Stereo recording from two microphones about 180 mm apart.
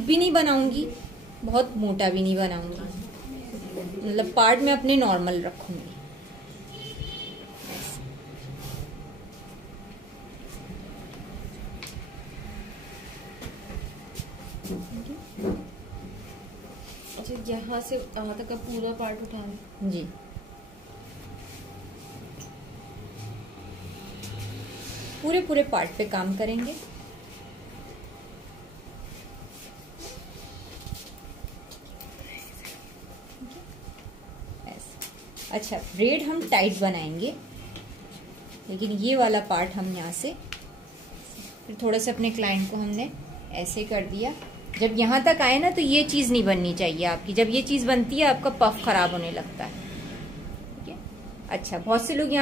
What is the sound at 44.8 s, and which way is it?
A woman's voice, 20° right (ahead or behind).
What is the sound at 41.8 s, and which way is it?
A woman's voice, 35° right (ahead or behind).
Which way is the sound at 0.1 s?
30° right (ahead or behind).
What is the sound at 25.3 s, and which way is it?
A woman's voice, 30° right (ahead or behind).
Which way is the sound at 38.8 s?
25° right (ahead or behind).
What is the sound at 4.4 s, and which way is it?
A woman's voice, 30° right (ahead or behind).